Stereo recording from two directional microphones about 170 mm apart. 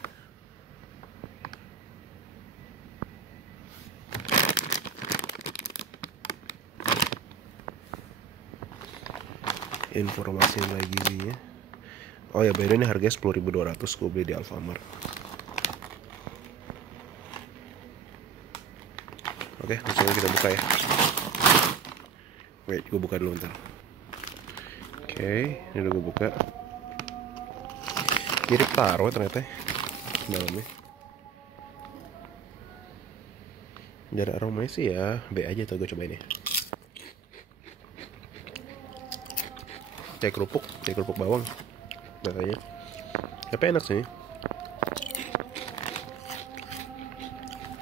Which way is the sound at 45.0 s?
45° left (ahead or behind).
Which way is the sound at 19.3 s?
25° left (ahead or behind).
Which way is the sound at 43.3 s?
35° left (ahead or behind).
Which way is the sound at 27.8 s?
25° left (ahead or behind).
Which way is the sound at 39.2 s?
50° left (ahead or behind).